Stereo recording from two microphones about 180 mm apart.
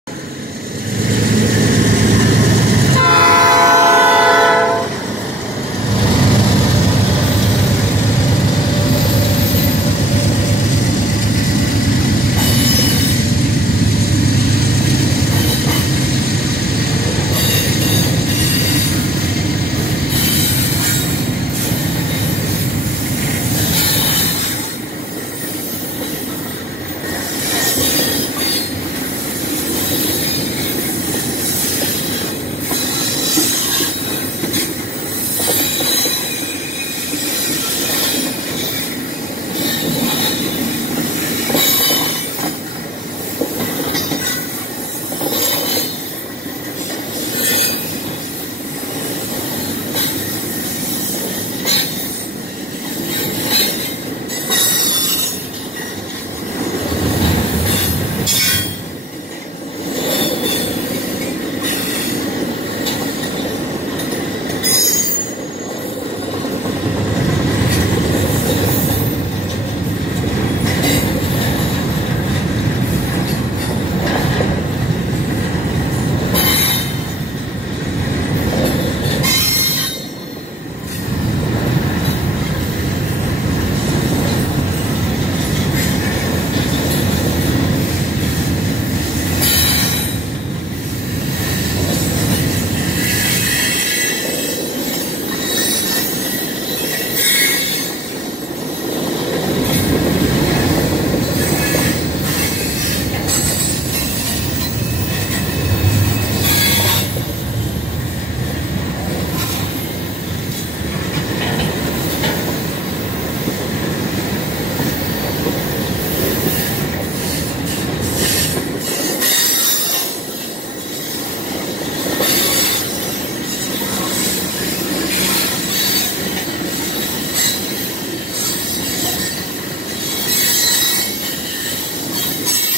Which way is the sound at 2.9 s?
30° right (ahead or behind).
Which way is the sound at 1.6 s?
50° right (ahead or behind).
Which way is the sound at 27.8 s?
35° left (ahead or behind).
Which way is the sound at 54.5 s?
25° right (ahead or behind).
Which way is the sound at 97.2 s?
10° left (ahead or behind).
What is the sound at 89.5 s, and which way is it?
Train, 30° left (ahead or behind).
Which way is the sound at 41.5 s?
30° left (ahead or behind).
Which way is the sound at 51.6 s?
35° left (ahead or behind).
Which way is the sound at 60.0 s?
30° left (ahead or behind).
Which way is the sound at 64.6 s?
15° left (ahead or behind).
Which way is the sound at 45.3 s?
30° left (ahead or behind).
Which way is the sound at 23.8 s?
35° left (ahead or behind).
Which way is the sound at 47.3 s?
35° left (ahead or behind).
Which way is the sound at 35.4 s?
30° left (ahead or behind).